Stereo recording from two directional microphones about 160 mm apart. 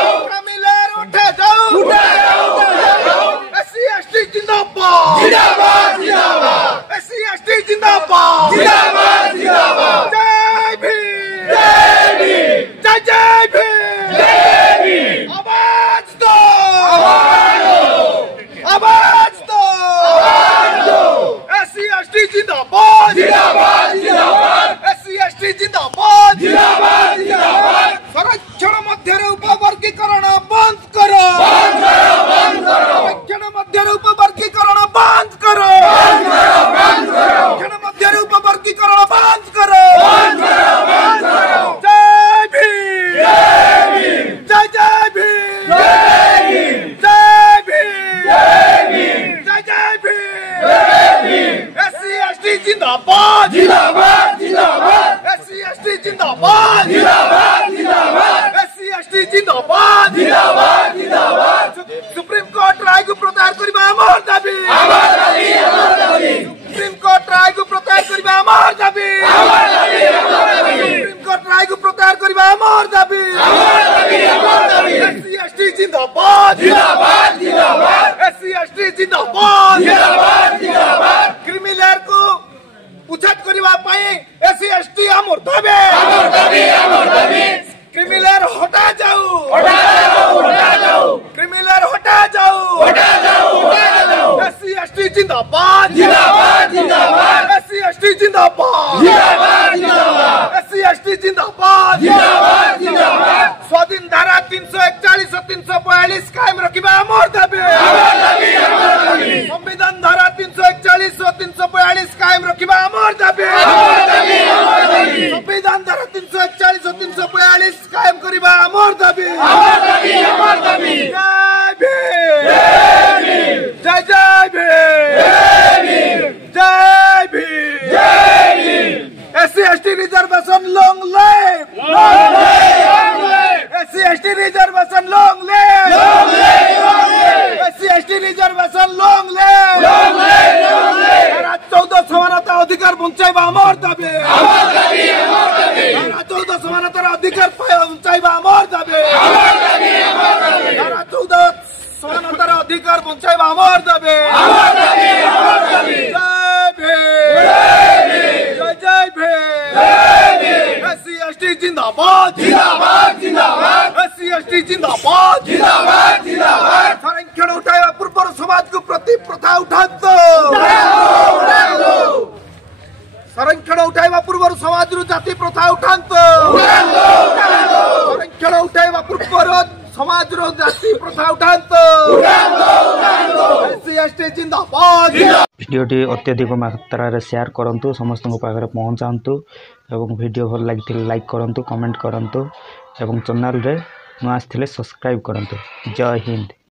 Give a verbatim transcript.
उठे जाओ उठे जाओ एससी एसटी जिंदाबाद जिंदाबाद जिंदाबाद एससी एसटी जिंदाबाद जिंदाबाद जिंदाबाद जय भीम जय भीम जय जय भीम जय भीम आवाज दो आवाज दो आवाज दो आवाज दो एससी एसटी जिंदाबाद जिंदाबाद जिंदाबाद एससी एसटी जिंदाबाद जिंदाबाद जिंदाबाद संरक्षण मध्य उपवर्गीकरण बंद करो बंद करो बंद करो संरक्षण मध्य उपवर्गीकरण बंद करो बंद करो बंद करो संरक्षण मध्य उपवर्गीकरण बंद करो बंद करो बंद करो जय भीम जय भीम जय जय भीम जय भीम जय भीम जय भीम जय जय भीम जय भीम एससी एसटी जिंदाबाद जिंदाबाद जिंदाबाद एससी एसटी जिंदाबाद जिंदाबाद जिंदाबाद एससी एसटी जिंदाबाद जिंदाबाद जिंदाबाद सुप्रीम कोर्ट राय को प्रत्याहार करिबा हमर दाबी हमर दाबी हमर दाबी सुप्रीम कोर्ट राय को प्रत्याहार करिबा हमर दाबी हमर दाबी हमर दाबी सुप्रीम कोर्ट राय को प्रत्याहार करिबा हमर दाबी हमर दाबी हमर दाबी एससी एसटी जिंदाबाद जिंदाबाद जिंदाबाद एससी एसटी जिंदाबाद जिंदाबाद जिंदाबाद क्रिमिनल को उच्छेद करिबा पई एससी एसटी हमर दाबी हमर दाबी हमर दाबी क्रिमिनल हटा जाओ हटा जाओ हटा जाओ क्रिमिनल हटा जाओ हटा जाओ हटा जाओ एससी एसटी जिंदाबाद जिंदाबाद जिंदाबाद एससी एसटी जिंदाबाद जिंदाबाद जिंदाबाद एससी एसटी जिंदाबाद जिंदाबाद जिंदाबाद स्वाधीन धारा तीन सौ इकतालीस और तीन सौ बयालीस कायम रखिबा हमर दाबी हमर दाबी हमर दाबी संविधान धारा तीन सौ इकतालीस और तीन सौ बयालीस कायम रखिबा हमर दाबी हमर दाबी हमर दाबी संविधान धारा तीन सौ इकतालीस और तीन सौ बयालीस कायम करिबा हमर दाबी हमर दाबी हमर दाबी जय भीम जय भीम जय भीम जय भीम जय भीम जय Bhim SC ST reservation long live long live SC ST reservation long live long live SC ST reservation long live long live धारा चौदह समानता अधिकार बंचाइबा हमर दाबी हमर दाबी हमर दाबी धारा चौदह समानतार अधिकार बंचाइबा हमर दाबी हमर दाबी हमर दाबी धारा चौदह समानतार अधिकार बंचाइबा हमर दाबी हमर दाबी हमर दाबी जय भीम जय जय भीम जय भीम एससी एसटी जिंदाबाद जिंदाबाद जिंदाबाद एससी एसटी जिंदाबाद जिंदाबाद जिंदाबाद संरक्षण उठाया पूर्व समाज को प्रति प्रथा उठा दो उठा दो संरक्षण उठाइबा पूर्व समाज रु जाति प्रथा उठांतो संरक्षण उठाइबा पूर्व समाज रु जाति प्रथा उठांतो एससी एसटी जिंदाबाद। भिडियोटी अत्यधिक मात्रा शेयर करंतु समस्त पाखरे पहुंचांतु एवं वीडियो भल लागिथिले लाइक करंतु कमेंट करंतु एवं चैनल रे न आस्थिले सब्सक्राइब करंतु। जय हिंद।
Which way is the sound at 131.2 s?
20° right (ahead or behind).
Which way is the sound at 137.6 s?
30° right (ahead or behind).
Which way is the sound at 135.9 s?
50° left (ahead or behind).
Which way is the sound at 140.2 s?
35° left (ahead or behind).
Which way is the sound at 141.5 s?
10° left (ahead or behind).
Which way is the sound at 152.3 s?
10° left (ahead or behind).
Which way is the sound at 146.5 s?
25° left (ahead or behind).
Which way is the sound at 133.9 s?
15° right (ahead or behind).